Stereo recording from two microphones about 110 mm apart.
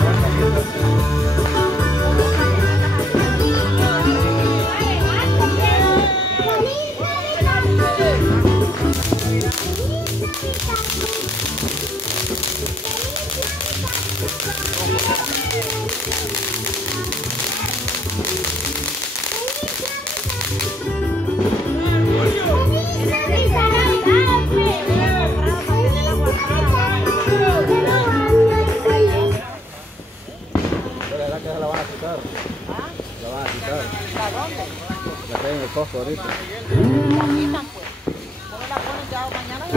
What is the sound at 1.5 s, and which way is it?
Music, 25° left (ahead or behind).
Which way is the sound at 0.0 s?
10° left (ahead or behind).